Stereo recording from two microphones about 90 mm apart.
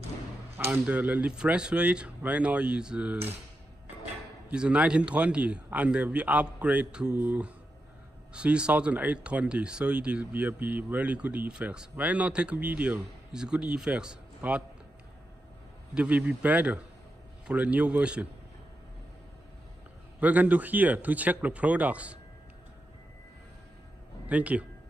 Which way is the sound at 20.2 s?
20° right (ahead or behind).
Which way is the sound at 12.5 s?
15° right (ahead or behind).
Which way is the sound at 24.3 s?
15° right (ahead or behind).